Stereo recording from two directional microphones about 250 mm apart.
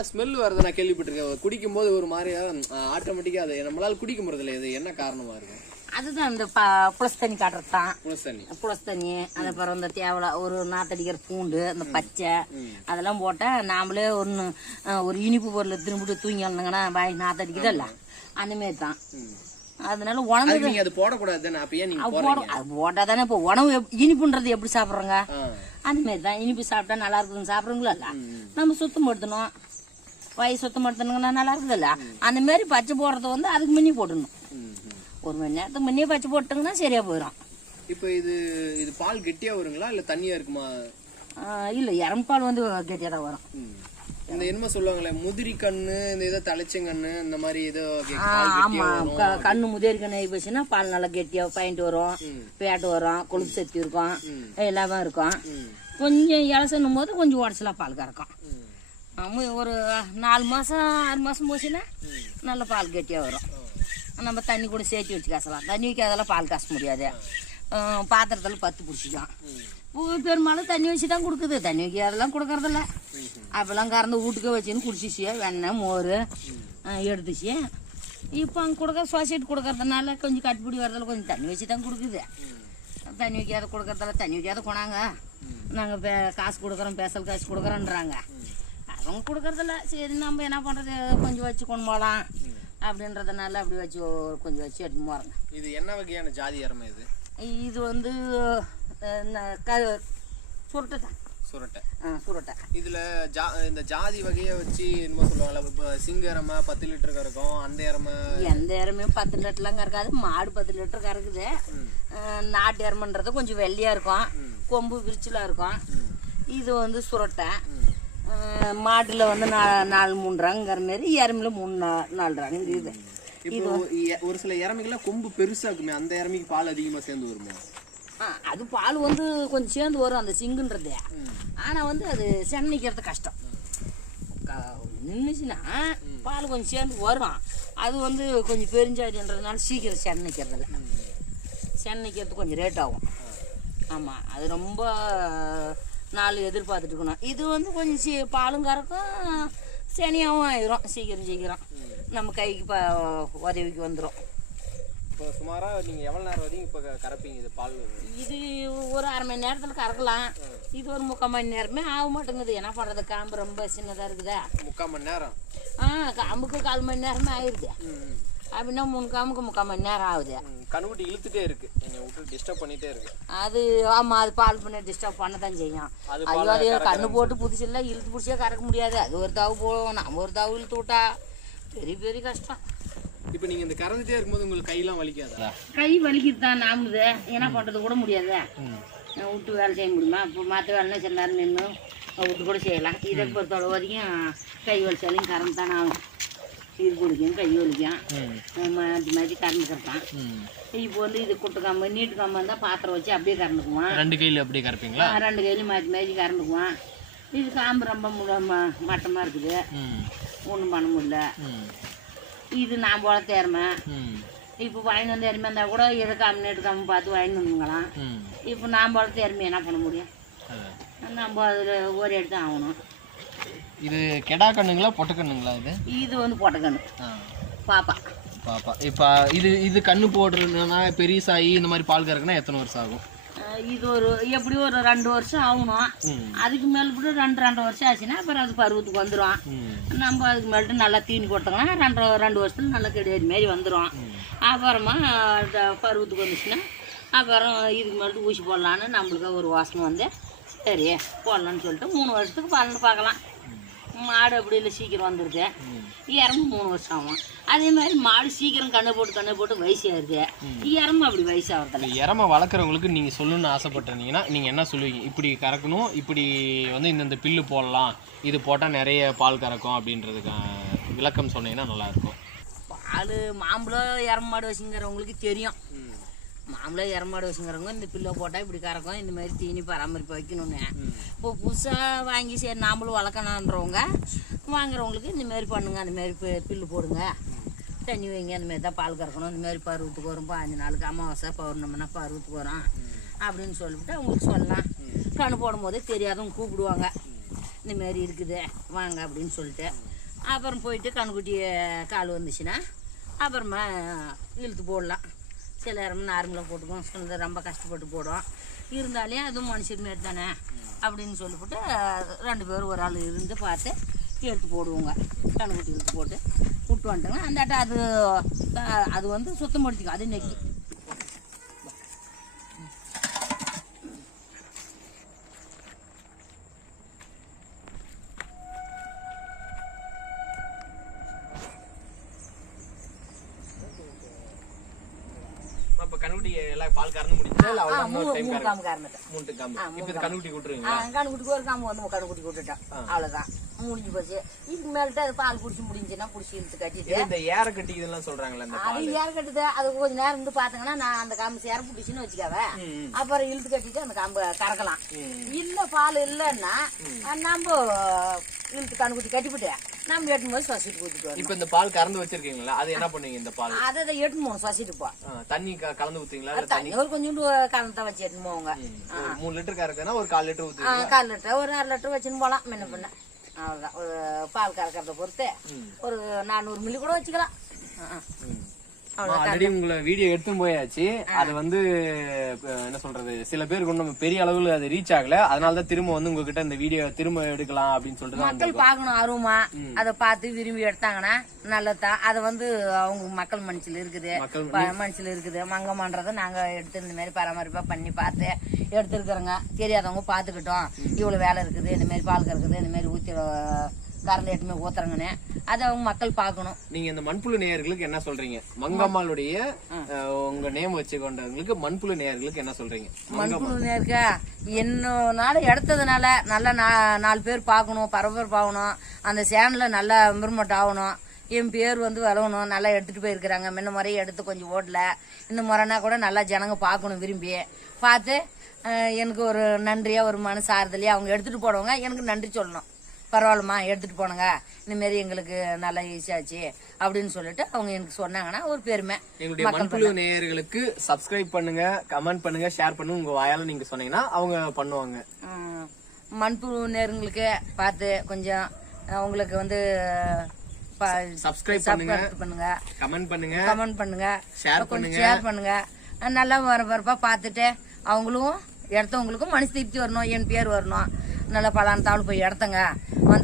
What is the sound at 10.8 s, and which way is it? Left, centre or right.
Speech, centre.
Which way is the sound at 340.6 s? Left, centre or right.
Centre.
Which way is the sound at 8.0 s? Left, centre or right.
Left.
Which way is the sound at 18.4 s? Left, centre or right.
Centre.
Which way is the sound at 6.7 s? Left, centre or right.
Centre.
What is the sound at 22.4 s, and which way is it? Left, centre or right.
Speech, centre.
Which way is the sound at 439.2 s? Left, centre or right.
Left.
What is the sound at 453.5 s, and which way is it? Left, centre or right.
Speech, centre.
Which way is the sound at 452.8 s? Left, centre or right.
Left.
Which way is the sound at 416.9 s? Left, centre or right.
Centre.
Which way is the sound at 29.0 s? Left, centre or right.
Centre.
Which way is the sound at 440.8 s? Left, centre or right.
Centre.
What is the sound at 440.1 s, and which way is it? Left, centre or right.
Speech, left.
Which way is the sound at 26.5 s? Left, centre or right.
Centre.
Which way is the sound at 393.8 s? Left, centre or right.
Centre.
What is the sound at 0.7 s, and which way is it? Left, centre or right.
A man's voice, left.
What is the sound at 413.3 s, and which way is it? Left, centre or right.
Speech, centre.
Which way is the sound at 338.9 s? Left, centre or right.
Centre.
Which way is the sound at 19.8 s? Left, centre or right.
Centre.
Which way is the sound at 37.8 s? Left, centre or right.
Left.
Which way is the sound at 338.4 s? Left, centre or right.
Centre.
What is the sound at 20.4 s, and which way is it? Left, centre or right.
A man's voice, left.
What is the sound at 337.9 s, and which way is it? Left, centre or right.
Speech, centre.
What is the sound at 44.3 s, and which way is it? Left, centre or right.
Speech, left.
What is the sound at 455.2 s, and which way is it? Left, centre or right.
Speech, centre.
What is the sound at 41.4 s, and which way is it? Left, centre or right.
Speech, centre.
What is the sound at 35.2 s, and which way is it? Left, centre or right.
Speech, centre.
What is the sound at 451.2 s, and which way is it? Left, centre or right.
Speech, left.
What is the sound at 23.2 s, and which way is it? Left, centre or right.
Speech, centre.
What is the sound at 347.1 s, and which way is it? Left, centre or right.
Speech, centre.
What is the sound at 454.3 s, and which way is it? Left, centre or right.
Speech, left.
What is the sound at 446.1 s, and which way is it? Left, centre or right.
Speech, centre.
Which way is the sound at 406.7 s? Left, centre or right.
Left.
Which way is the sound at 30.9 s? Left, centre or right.
Centre.